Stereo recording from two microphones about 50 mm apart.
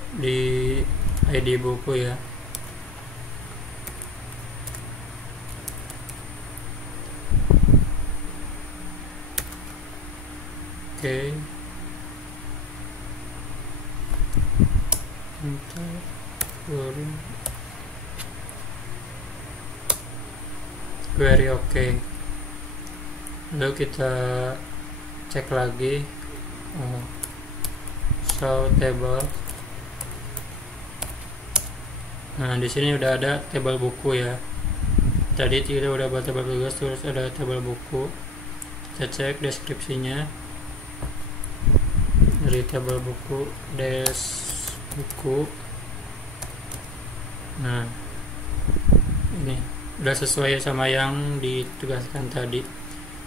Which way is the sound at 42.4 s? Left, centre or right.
Centre.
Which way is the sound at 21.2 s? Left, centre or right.
Centre.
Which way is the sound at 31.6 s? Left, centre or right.
Centre.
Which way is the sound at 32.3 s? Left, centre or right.
Centre.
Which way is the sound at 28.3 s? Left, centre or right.
Centre.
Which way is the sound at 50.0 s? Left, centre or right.
Centre.